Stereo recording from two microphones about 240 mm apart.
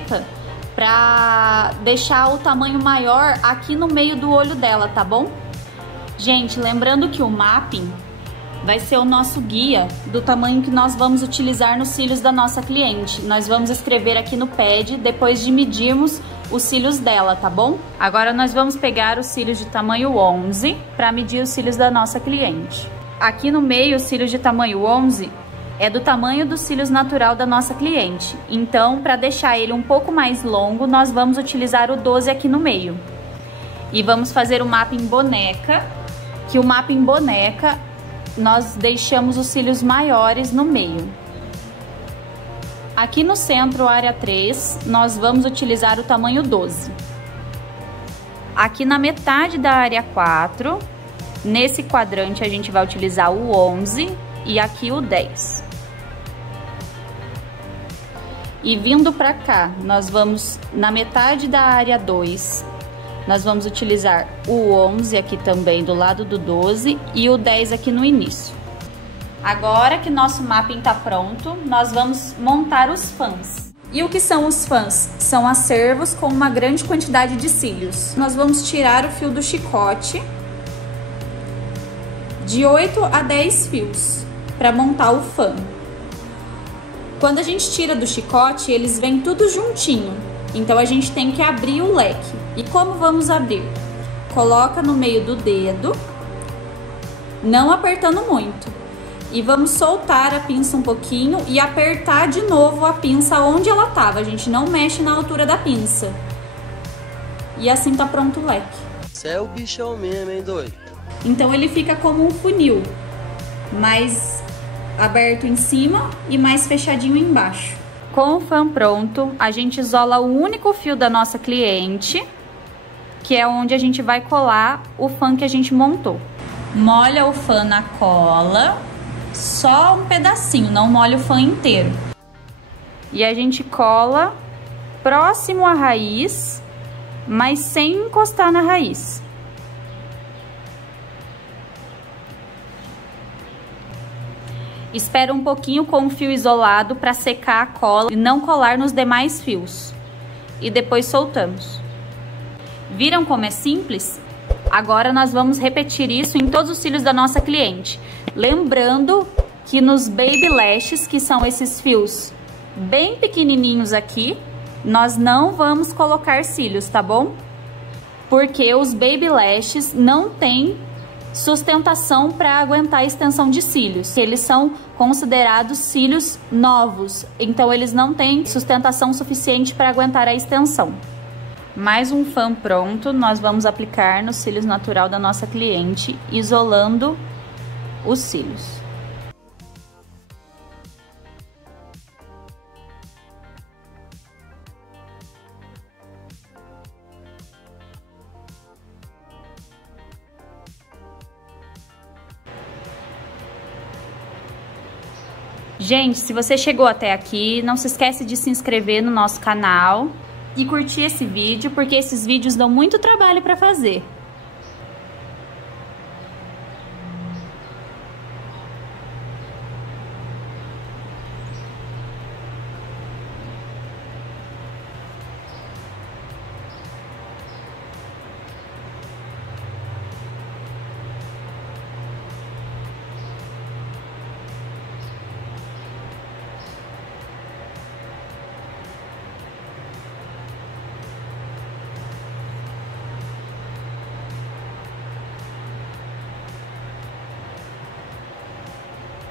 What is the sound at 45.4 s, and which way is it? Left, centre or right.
A woman's voice, centre.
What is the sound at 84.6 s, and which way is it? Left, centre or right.
A woman's voice, left.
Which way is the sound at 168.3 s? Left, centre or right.
Centre.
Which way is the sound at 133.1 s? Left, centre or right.
Centre.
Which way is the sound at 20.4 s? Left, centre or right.
Centre.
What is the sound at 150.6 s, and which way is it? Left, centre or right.
A woman's voice, centre.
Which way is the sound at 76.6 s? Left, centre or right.
Centre.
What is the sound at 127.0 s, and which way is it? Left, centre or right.
A woman's voice, right.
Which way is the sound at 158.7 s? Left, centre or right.
Centre.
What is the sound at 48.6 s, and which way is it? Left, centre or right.
A woman's voice, centre.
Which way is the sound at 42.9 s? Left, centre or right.
Centre.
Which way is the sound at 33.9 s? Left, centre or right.
Centre.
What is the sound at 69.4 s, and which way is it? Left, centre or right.
A woman's voice, centre.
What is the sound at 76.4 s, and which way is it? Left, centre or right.
A woman's voice, centre.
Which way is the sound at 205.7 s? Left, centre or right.
Centre.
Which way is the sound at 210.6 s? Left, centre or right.
Centre.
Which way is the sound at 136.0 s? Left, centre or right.
Centre.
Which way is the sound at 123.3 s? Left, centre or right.
Centre.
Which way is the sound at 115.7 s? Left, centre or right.
Left.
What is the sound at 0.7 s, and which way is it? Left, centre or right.
A woman's voice, centre.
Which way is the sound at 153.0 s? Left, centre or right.
Centre.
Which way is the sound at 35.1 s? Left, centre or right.
Right.